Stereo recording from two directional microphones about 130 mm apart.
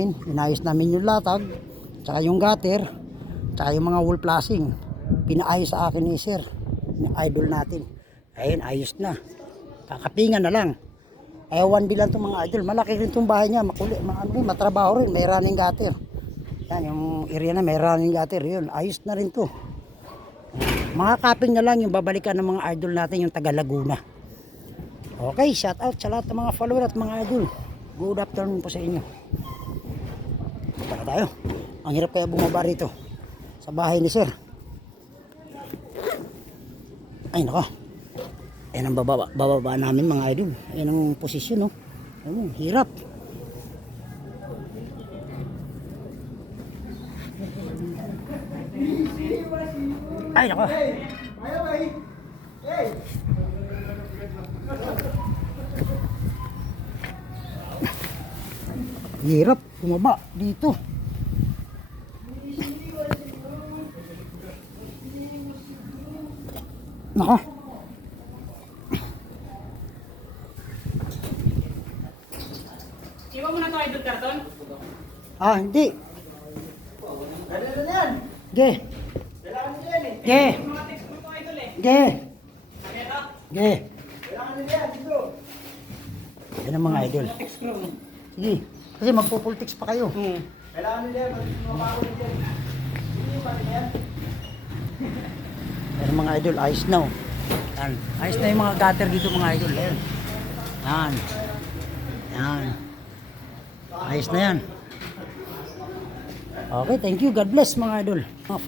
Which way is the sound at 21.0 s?
25° right (ahead or behind).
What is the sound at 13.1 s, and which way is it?
Speech, 35° right (ahead or behind).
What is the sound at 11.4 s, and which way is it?
A man's voice, 40° right (ahead or behind).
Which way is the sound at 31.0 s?
15° right (ahead or behind).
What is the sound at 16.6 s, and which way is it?
A man's voice, 20° right (ahead or behind).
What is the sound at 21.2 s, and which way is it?
Speech, 10° right (ahead or behind).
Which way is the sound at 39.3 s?
50° right (ahead or behind).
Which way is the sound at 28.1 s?
25° right (ahead or behind).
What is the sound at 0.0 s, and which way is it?
A man's voice, 25° right (ahead or behind).